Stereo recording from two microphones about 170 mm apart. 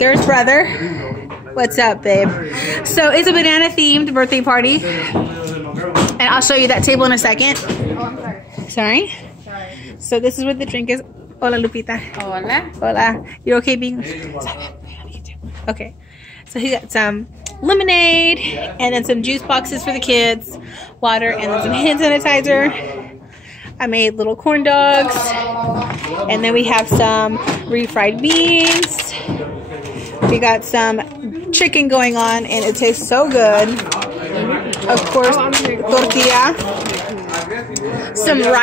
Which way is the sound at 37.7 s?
15° left (ahead or behind).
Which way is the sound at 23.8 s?
10° left (ahead or behind).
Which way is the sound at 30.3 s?
5° left (ahead or behind).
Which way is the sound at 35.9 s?
10° left (ahead or behind).